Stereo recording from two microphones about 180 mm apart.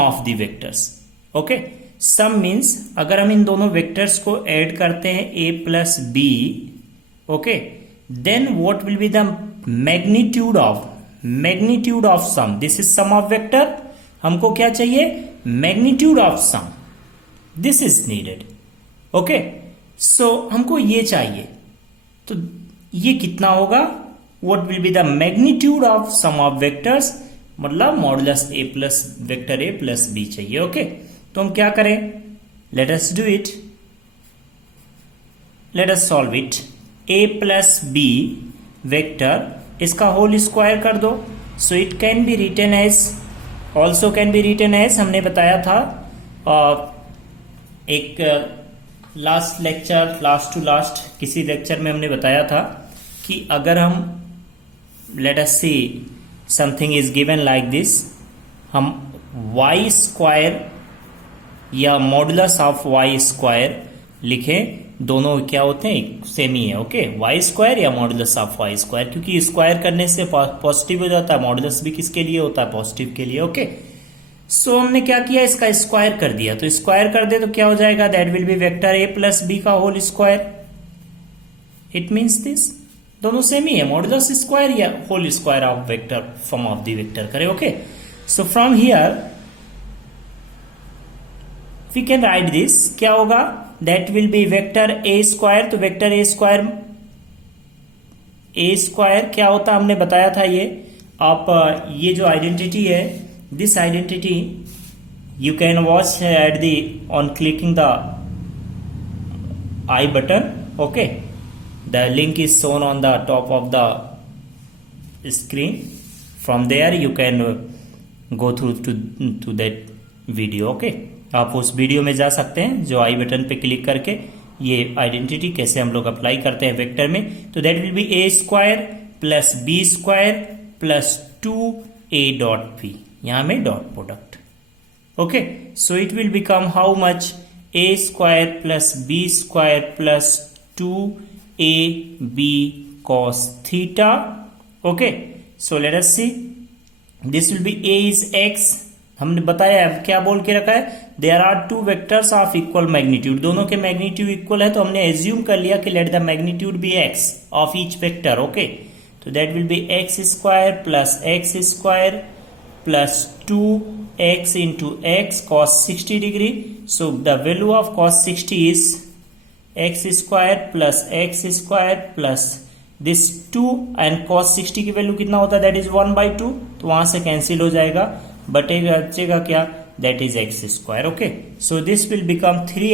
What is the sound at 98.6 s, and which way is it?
A man's voice, 40° right (ahead or behind).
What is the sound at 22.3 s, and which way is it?
Speech, 50° right (ahead or behind).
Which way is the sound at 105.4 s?
45° right (ahead or behind).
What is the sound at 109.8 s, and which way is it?
A man's voice, 40° right (ahead or behind).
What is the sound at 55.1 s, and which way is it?
Speech, 55° right (ahead or behind).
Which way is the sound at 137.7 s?
45° right (ahead or behind).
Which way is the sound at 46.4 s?
45° right (ahead or behind).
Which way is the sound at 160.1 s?
40° right (ahead or behind).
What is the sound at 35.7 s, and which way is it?
A man's voice, 45° right (ahead or behind).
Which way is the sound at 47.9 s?
45° right (ahead or behind).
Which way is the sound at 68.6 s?
45° right (ahead or behind).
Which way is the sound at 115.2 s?
45° right (ahead or behind).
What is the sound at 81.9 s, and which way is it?
A woman's voice, 50° right (ahead or behind).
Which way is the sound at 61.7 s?
45° right (ahead or behind).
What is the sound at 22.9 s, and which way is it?
A man's voice, 50° right (ahead or behind).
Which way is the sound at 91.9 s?
40° right (ahead or behind).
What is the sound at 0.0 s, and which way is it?
A woman's voice, 50° right (ahead or behind).